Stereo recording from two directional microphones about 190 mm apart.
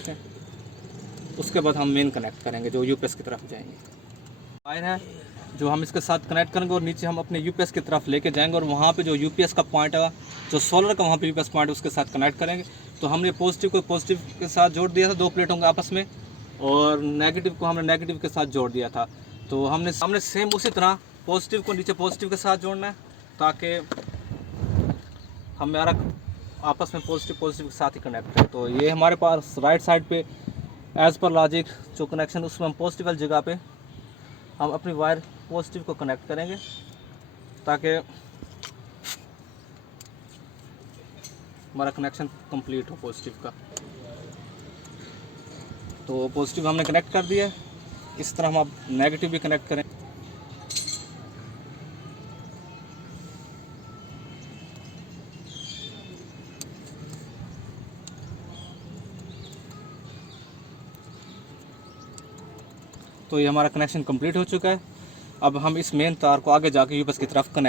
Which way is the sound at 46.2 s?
35° right (ahead or behind).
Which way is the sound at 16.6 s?
30° right (ahead or behind).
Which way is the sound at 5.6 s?
30° right (ahead or behind).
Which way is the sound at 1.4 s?
40° right (ahead or behind).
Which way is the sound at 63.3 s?
40° right (ahead or behind).